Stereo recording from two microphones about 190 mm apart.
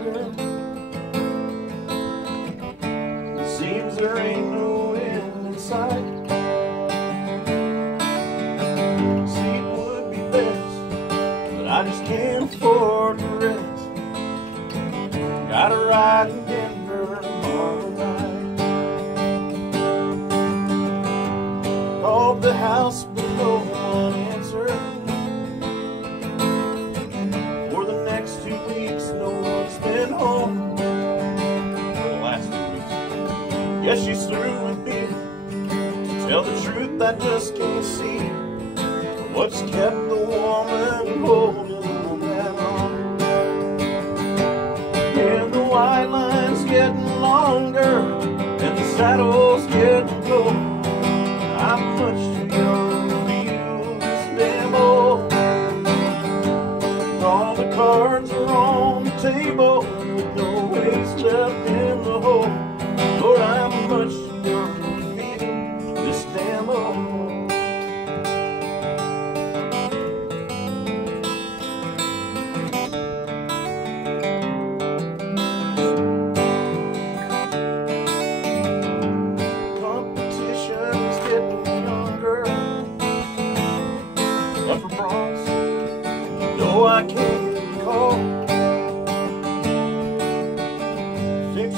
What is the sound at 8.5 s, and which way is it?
Music, 30° right (ahead or behind).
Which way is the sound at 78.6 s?
25° right (ahead or behind).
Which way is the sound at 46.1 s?
20° right (ahead or behind).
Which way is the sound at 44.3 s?
25° right (ahead or behind).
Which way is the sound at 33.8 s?
20° right (ahead or behind).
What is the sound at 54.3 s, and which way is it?
Music, 25° right (ahead or behind).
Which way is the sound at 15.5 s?
25° right (ahead or behind).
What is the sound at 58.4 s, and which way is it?
Music, 25° right (ahead or behind).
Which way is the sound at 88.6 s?
25° right (ahead or behind).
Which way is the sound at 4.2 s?
20° right (ahead or behind).